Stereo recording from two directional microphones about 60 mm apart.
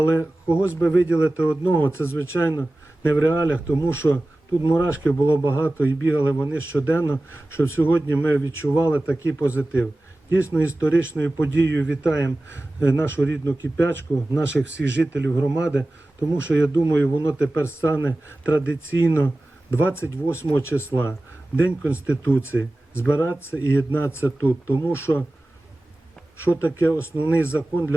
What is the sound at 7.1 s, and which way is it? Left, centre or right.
Speech, left.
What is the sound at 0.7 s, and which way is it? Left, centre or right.
Speech, left.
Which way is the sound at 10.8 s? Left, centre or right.
Left.